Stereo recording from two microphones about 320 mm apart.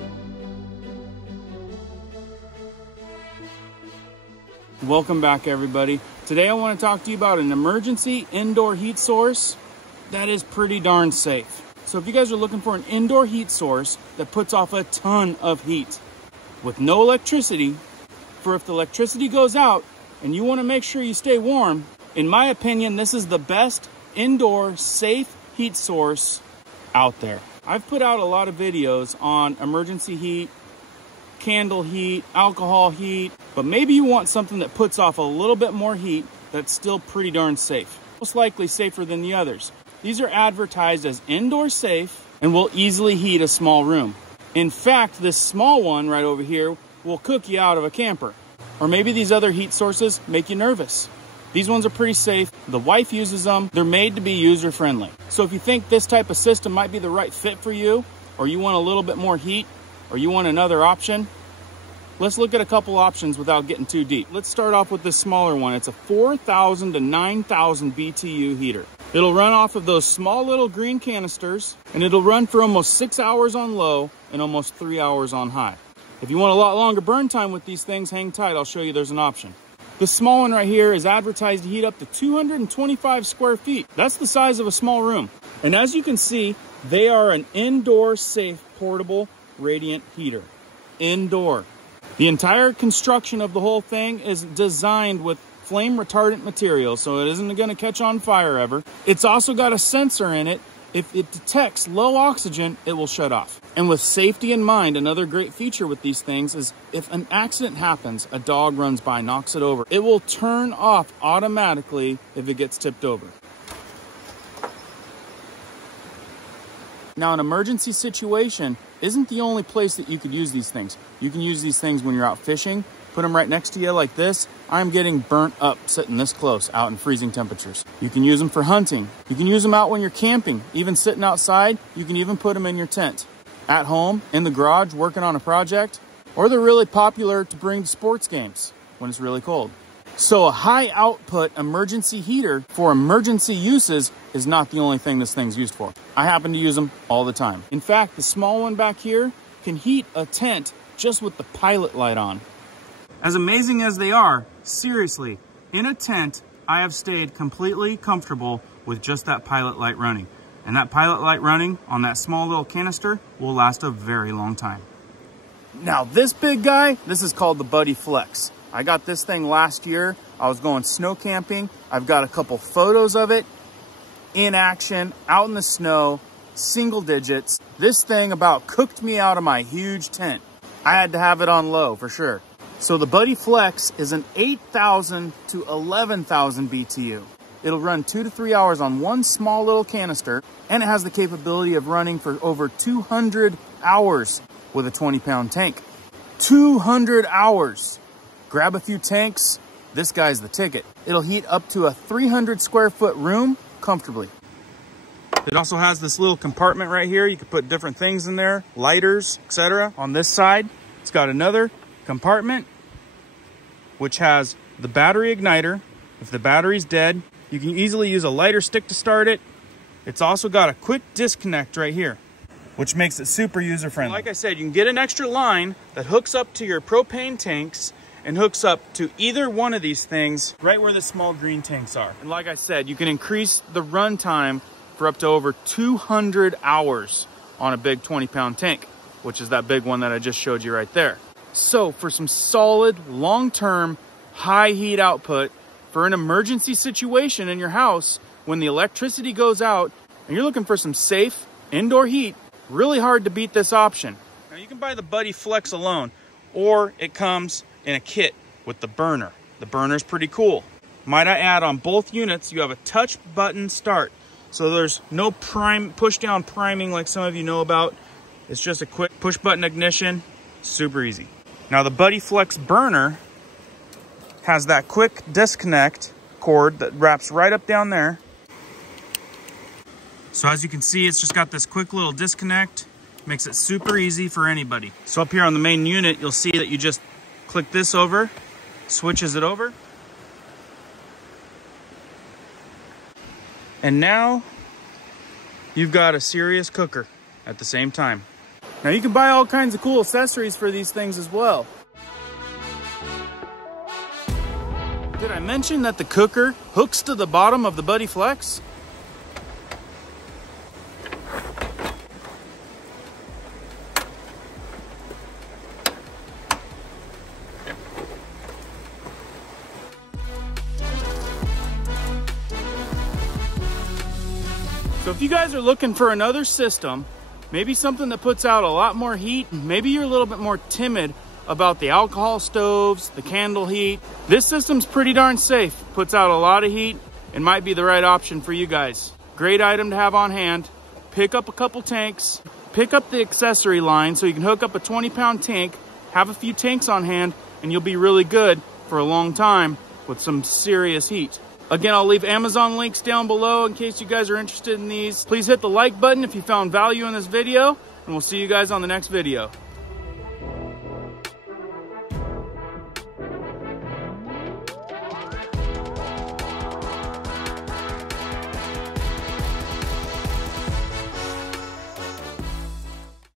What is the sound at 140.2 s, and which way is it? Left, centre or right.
Speech, centre.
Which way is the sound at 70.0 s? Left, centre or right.
Centre.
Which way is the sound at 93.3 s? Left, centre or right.
Centre.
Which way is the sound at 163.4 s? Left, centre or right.
Centre.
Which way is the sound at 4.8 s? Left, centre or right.
Centre.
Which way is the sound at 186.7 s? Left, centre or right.
Centre.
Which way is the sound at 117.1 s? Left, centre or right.
Centre.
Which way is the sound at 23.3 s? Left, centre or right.
Centre.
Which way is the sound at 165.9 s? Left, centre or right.
Centre.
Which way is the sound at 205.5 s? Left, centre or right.
Centre.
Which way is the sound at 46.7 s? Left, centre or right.
Centre.